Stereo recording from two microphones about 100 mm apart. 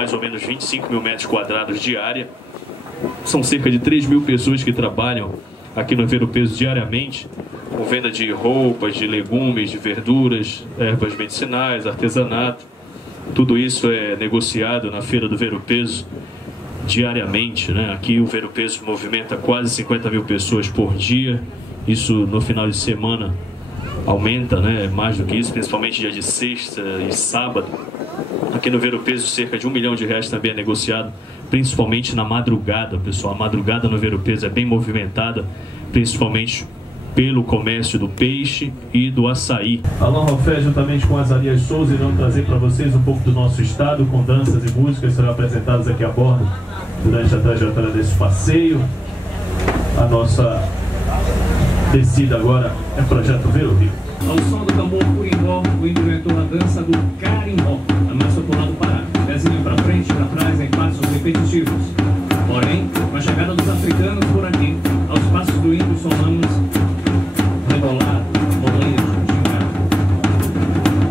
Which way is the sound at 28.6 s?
45° left (ahead or behind).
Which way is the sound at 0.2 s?
40° left (ahead or behind).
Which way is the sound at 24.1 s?
40° left (ahead or behind).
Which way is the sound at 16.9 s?
30° left (ahead or behind).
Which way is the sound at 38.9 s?
40° left (ahead or behind).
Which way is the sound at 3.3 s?
35° left (ahead or behind).